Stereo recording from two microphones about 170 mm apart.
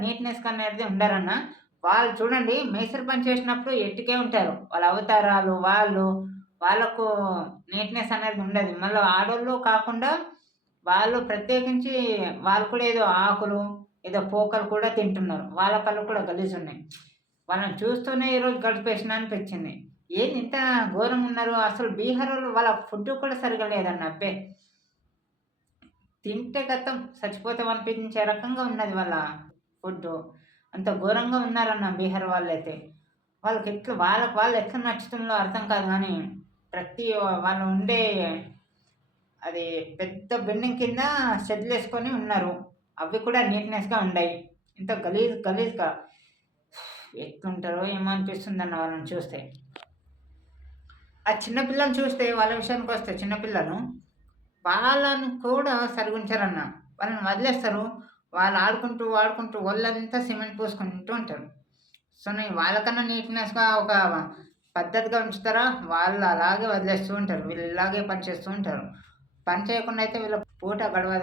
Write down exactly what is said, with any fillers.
Neatness అనేది ఉండరన్న. వాళ్ళు చూడండి మేస్త్రి పని చేసినప్పుడు ఎట్టుకే ఉంటారు, వాళ్ళ అవతారాలు వాళ్ళు వాళ్ళకు నీట్నెస్ అనేది ఉండదు. మళ్ళీ ఆడోళ్ళు కాకుండా వాళ్ళు ప్రత్యేకించి వాళ్ళు కూడా ఏదో ఆకులు ఏదో పోకలు కూడా తింటున్నారు, వాళ్ళ పళ్ళు కూడా గలీజ్ ఉన్నాయి. వాళ్ళని చూస్తూనే ఈరోజు గడిపేసిన అనిపించింది. ఏంది ఇంత ఘోరంగా ఉన్నారు అసలు బీహార్ వాళ్ళు, వాళ్ళ ఫుడ్ కూడా సరిగా లేదన్న. అబ్బే తింటే గతం చచ్చిపోతాం అనిపించే రకంగా ఉన్నది వాళ్ళ ఫుడ్, అంత ఘోరంగా ఉన్నారన్న బీహార్ వాళ్ళు అయితే. వాళ్ళకి ఎట్లా వాళ్ళకి వాళ్ళు ఎట్లా నచ్చుతుందో అర్థం కాదు, కానీ ప్రతి వాళ్ళు ఉండే అది పెద్ద బిల్డింగ్ కింద షెడ్లు వేసుకొని ఉన్నారు, అవి కూడా నీట్నెస్గా ఉన్నాయి. ఇంత గలీజ్ గలీజ్గా ఎట్లుంటారో ఏమో అనిపిస్తుంది అన్న వాళ్ళని చూస్తే. ఆ చిన్నపిల్లలు చూస్తే వాళ్ళ విషయానికి వస్తే చిన్నపిల్లలు వాళ్ళని కూడా సరిగుంచారన్న, వాళ్ళని వదిలేస్తారు, వాళ్ళు ఆడుకుంటూ ఆడుకుంటూ వాళ్ళంతా సిమెంట్ పూసుకుంటూ ఉంటారు. సో నేను వాళ్ళకన్నా నీట్నెస్గా ఒక పద్ధతిగా ఉంచుతారా, వాళ్ళు అలాగే వదిలేస్తూ ఉంటారు, వీళ్ళు ఇలాగే పని చేస్తూ ఉంటారు. పని చేయకుండా అయితే వీళ్ళ పూట గడవదు.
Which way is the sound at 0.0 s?
20° right (ahead or behind).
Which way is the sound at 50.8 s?
15° right (ahead or behind).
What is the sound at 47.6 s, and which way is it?
Speech, 20° right (ahead or behind).